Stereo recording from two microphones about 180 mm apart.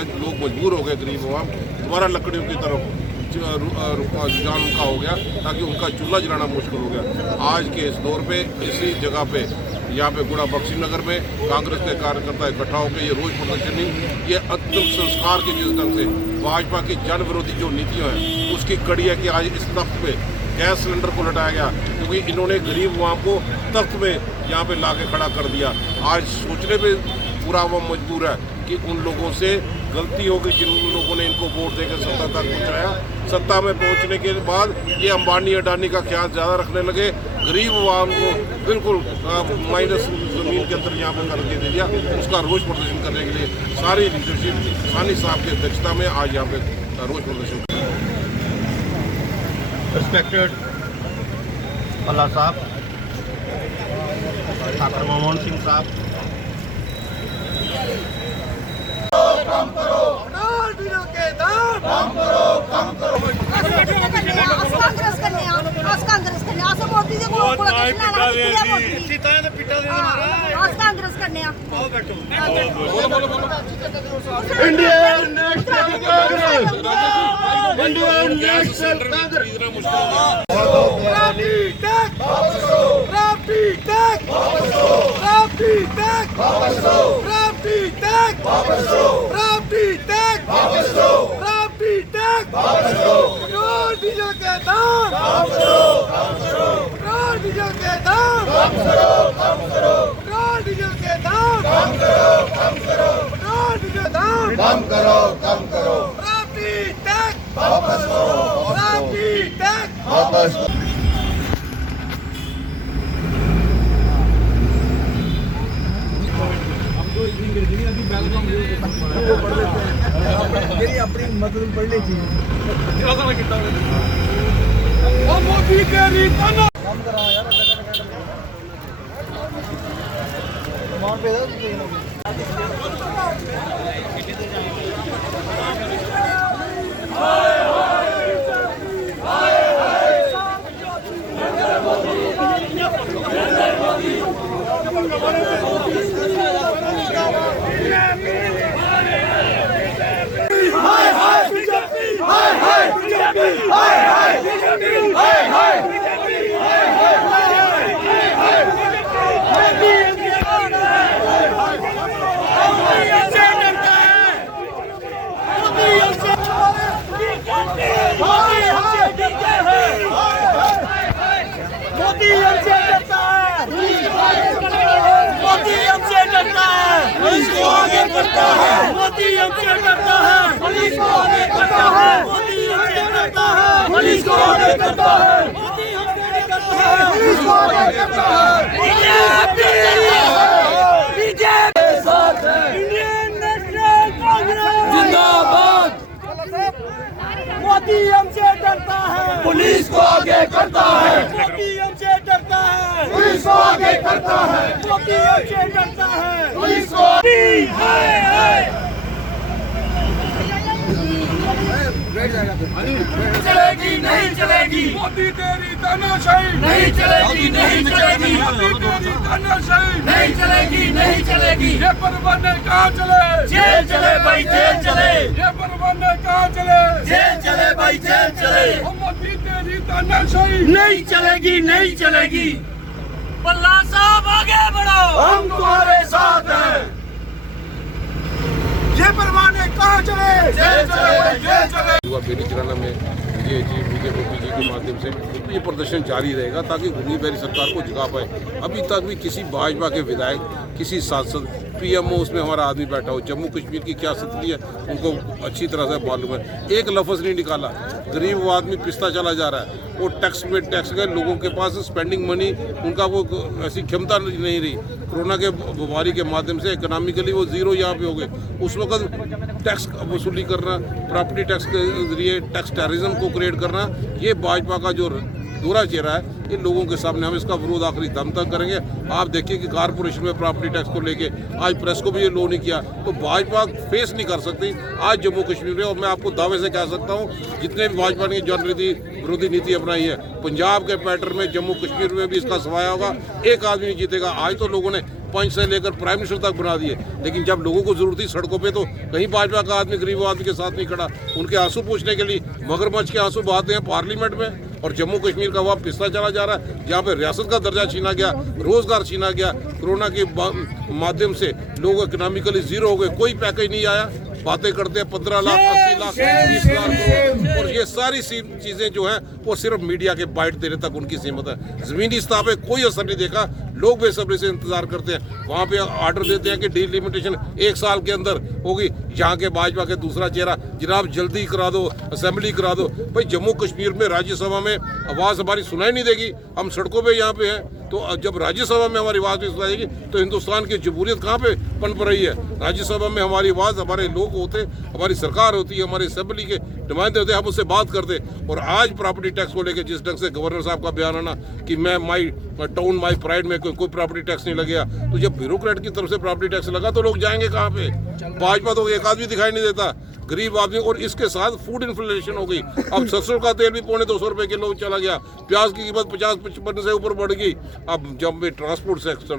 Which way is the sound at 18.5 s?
10° left (ahead or behind).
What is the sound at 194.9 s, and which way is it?
Battle cry, 30° right (ahead or behind).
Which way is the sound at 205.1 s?
75° left (ahead or behind).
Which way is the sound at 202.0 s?
35° left (ahead or behind).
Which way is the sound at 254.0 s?
Centre (ahead or behind).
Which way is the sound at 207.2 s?
45° left (ahead or behind).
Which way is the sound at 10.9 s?
5° left (ahead or behind).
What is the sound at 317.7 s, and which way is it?
Speech, centre (ahead or behind).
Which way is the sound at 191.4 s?
15° right (ahead or behind).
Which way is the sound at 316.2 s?
60° right (ahead or behind).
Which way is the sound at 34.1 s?
10° left (ahead or behind).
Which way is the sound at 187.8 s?
Centre (ahead or behind).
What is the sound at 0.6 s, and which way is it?
Speech, 10° left (ahead or behind).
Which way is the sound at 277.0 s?
Centre (ahead or behind).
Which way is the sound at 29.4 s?
10° left (ahead or behind).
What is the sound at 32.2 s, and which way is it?
Speech, 10° left (ahead or behind).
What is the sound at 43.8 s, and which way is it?
Speech, 10° left (ahead or behind).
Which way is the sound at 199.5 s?
45° right (ahead or behind).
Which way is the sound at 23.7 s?
10° left (ahead or behind).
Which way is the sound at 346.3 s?
Centre (ahead or behind).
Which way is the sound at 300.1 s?
5° left (ahead or behind).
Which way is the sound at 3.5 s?
5° left (ahead or behind).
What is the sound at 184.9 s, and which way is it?
Speech, 10° right (ahead or behind).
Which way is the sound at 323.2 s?
Centre (ahead or behind).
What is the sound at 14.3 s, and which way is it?
Speech, 5° left (ahead or behind).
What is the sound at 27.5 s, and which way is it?
Speech, 10° left (ahead or behind).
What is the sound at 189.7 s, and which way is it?
Crowd, centre (ahead or behind).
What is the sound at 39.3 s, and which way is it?
Speech, 10° left (ahead or behind).